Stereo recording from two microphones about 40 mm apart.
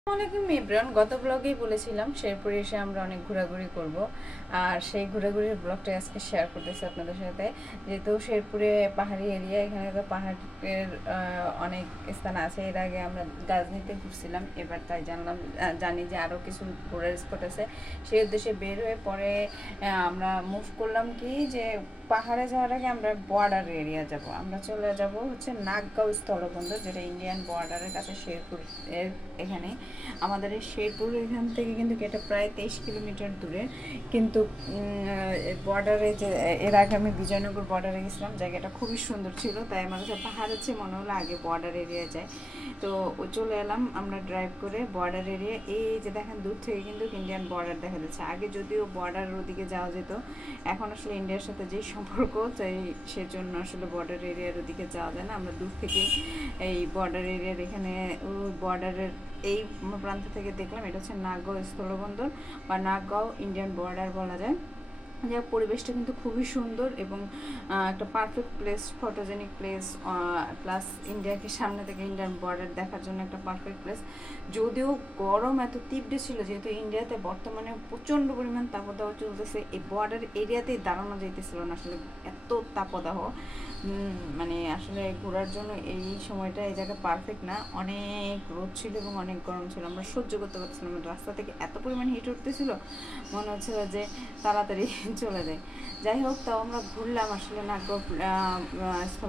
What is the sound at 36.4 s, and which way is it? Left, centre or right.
A woman's voice, right.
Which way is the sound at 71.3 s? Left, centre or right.
Centre.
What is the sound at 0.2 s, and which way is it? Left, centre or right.
Speech, centre.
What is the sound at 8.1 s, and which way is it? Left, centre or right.
Speech, right.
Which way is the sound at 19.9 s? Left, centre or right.
Right.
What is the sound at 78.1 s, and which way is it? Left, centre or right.
Speech, right.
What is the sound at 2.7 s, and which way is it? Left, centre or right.
Music, right.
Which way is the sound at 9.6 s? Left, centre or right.
Right.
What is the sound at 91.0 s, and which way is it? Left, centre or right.
A woman's voice, right.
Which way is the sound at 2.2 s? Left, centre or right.
Right.